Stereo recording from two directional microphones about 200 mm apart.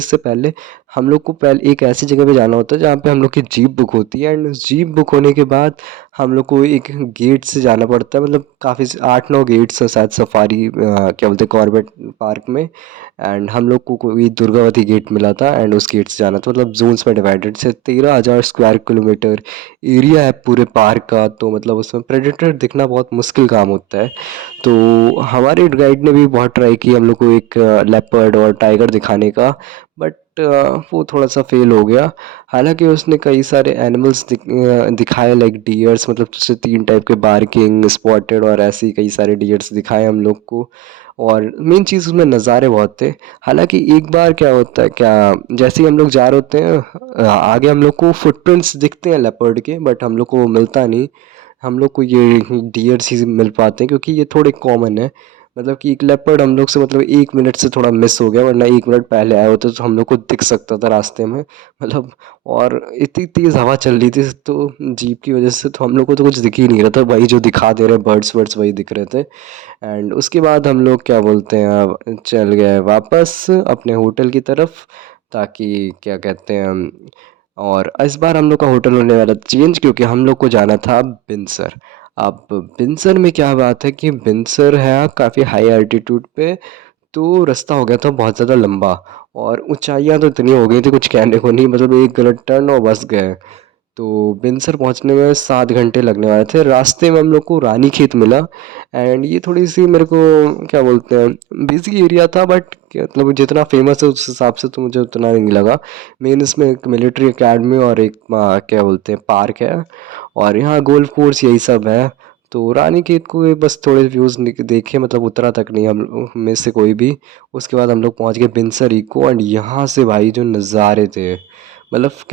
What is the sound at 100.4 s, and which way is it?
Speech, 30° right (ahead or behind).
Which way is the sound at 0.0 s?
40° right (ahead or behind).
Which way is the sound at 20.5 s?
45° right (ahead or behind).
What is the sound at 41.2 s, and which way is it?
Speech, 45° right (ahead or behind).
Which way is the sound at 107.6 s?
25° right (ahead or behind).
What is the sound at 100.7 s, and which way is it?
Speech, 45° right (ahead or behind).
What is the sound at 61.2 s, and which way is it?
Speech, 40° right (ahead or behind).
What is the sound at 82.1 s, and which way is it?
Speech, 45° right (ahead or behind).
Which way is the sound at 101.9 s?
45° right (ahead or behind).